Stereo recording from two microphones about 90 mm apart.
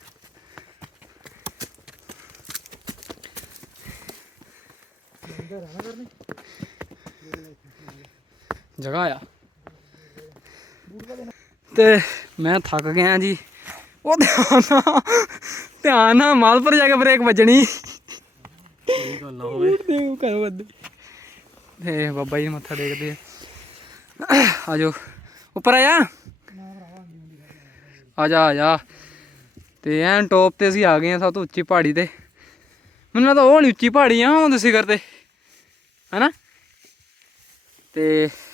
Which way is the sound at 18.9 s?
90° right.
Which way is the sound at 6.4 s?
50° right (ahead or behind).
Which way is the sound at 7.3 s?
15° right (ahead or behind).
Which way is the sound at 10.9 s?
35° right (ahead or behind).